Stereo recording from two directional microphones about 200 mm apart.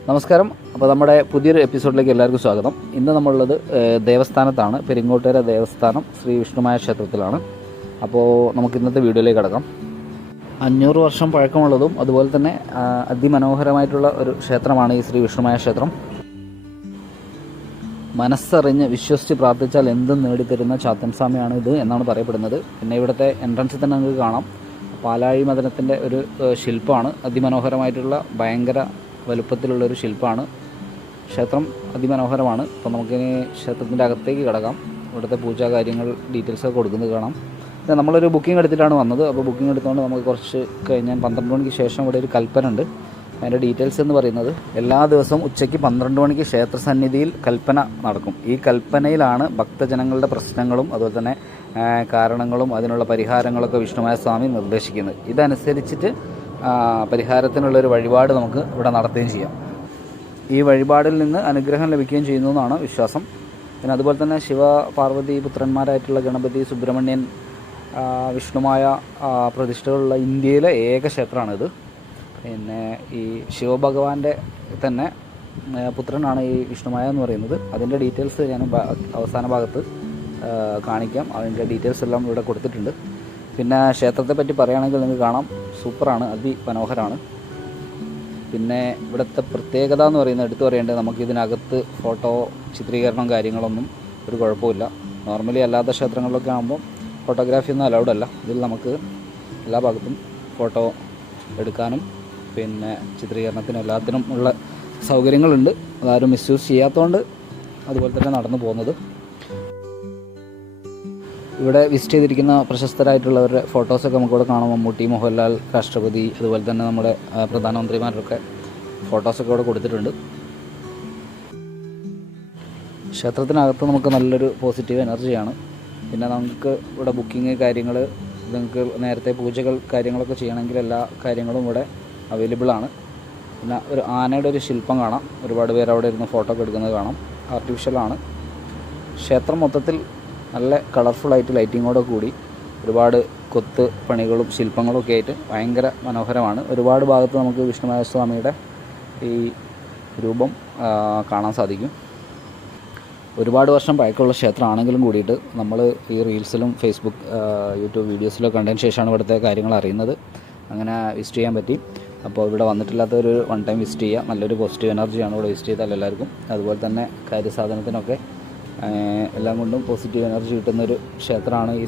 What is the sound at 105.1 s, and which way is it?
Speech, 45° left (ahead or behind).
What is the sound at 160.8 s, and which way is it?
Speech, centre (ahead or behind).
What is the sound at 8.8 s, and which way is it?
A man's voice, centre (ahead or behind).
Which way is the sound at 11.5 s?
20° left (ahead or behind).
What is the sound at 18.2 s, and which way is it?
Speech, centre (ahead or behind).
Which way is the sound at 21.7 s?
5° right (ahead or behind).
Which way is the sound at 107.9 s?
5° left (ahead or behind).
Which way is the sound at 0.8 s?
10° right (ahead or behind).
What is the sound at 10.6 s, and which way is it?
Speech, 35° left (ahead or behind).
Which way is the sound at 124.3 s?
Centre (ahead or behind).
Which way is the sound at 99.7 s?
Centre (ahead or behind).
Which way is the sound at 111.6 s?
15° left (ahead or behind).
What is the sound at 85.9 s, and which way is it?
Speech, 10° right (ahead or behind).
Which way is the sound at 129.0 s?
5° left (ahead or behind).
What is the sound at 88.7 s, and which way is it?
Speech, centre (ahead or behind).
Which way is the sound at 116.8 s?
20° left (ahead or behind).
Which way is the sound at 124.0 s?
15° right (ahead or behind).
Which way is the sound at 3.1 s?
15° right (ahead or behind).